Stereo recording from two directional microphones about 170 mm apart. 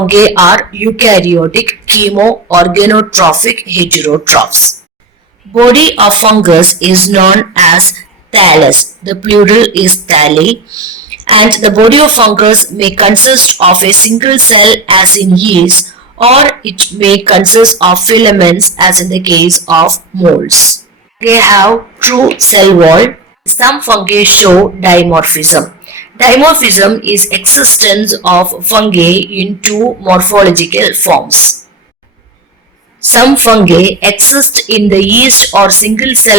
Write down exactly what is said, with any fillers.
Fungi are eukaryotic, chemo-organotrophic heterotrophs. Body of fungus is known as thallus. The plural is thalli. And the body of fungus may consist of a single cell as in yeast, or it may consist of filaments as in the case of molds. They have true cell wall. Some fungi show dimorphism. Dimorphism is existence of fungi in two morphological forms. Some fungi exist in the yeast or single cell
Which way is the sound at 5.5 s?
30° right (ahead or behind).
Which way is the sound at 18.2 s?
25° right (ahead or behind).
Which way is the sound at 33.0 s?
10° right (ahead or behind).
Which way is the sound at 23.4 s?
15° right (ahead or behind).